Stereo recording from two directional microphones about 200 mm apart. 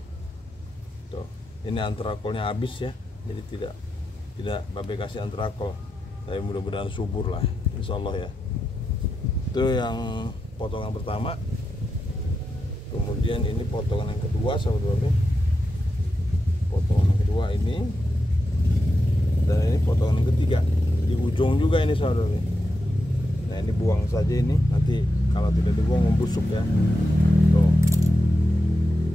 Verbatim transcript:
Tuh, ini antrakolnya habis ya, jadi tidak tidak babe kasih antrakol, tapi mudah-mudahan subur lah, insya Allah ya. Itu yang potongan pertama. Kemudian ini potongan yang kedua, sahabat babe. Potongan yang kedua ini, dan ini potongan yang ketiga di ujung juga ini, sahabat babe. Nah ini buang saja ini, nanti kalau tidak dibuang membusuk ya. Tuh.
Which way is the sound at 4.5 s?
25° left (ahead or behind).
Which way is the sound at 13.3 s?
25° left (ahead or behind).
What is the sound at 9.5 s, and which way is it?
Speech, 20° left (ahead or behind).